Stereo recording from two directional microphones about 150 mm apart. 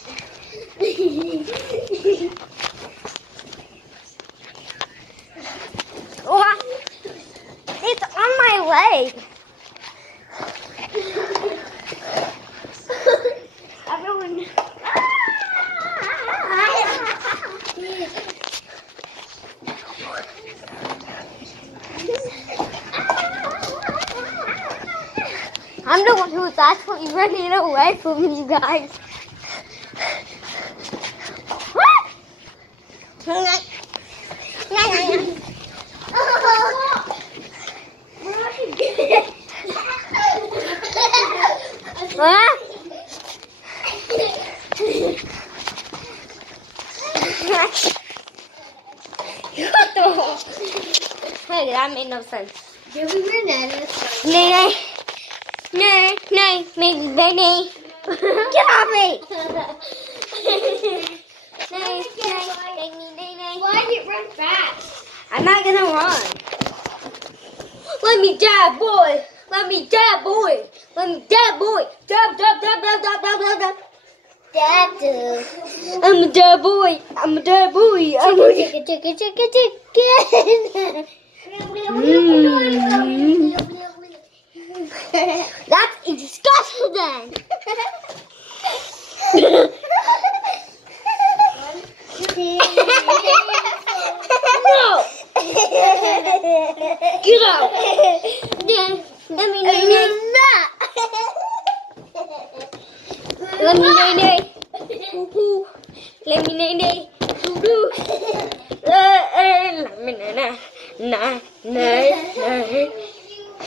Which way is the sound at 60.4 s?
10° left (ahead or behind).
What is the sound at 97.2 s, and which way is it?
A child's voice, 10° left (ahead or behind).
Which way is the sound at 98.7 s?
10° left (ahead or behind).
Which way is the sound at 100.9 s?
40° left (ahead or behind).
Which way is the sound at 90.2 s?
50° left (ahead or behind).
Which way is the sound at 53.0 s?
55° right (ahead or behind).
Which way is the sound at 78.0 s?
10° right (ahead or behind).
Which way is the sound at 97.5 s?
40° left (ahead or behind).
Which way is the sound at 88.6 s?
45° left (ahead or behind).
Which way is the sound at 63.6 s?
65° right (ahead or behind).